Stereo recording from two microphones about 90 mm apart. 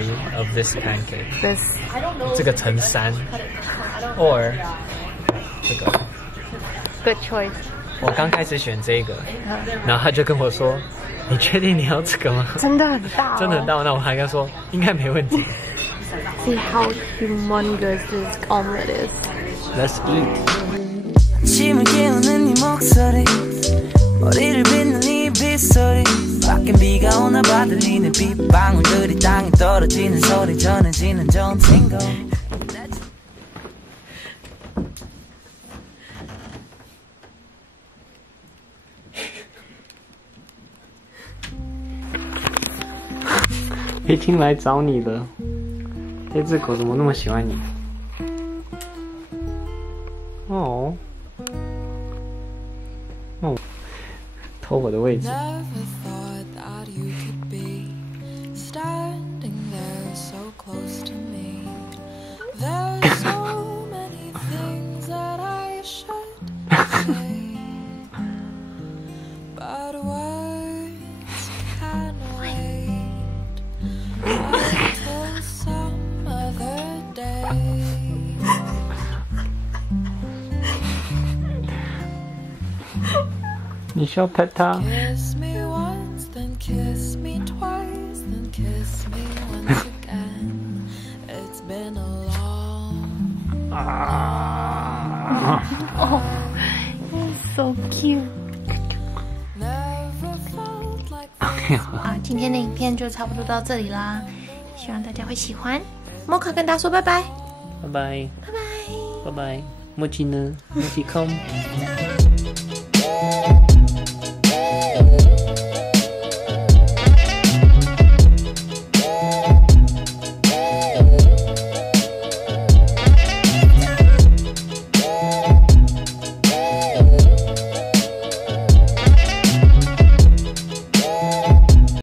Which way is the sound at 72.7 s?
Centre (ahead or behind).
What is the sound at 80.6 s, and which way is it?
Music, 15° left (ahead or behind).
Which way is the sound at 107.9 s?
Centre (ahead or behind).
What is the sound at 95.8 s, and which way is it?
Speech, 20° left (ahead or behind).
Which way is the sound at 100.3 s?
20° left (ahead or behind).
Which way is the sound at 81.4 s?
Centre (ahead or behind).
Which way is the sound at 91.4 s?
Centre (ahead or behind).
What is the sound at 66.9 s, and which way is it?
Music, 5° right (ahead or behind).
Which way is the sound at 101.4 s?
20° right (ahead or behind).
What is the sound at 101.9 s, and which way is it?
Music, 10° right (ahead or behind).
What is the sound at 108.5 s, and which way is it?
Music, 15° right (ahead or behind).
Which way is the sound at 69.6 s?
Centre (ahead or behind).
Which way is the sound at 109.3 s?
Centre (ahead or behind).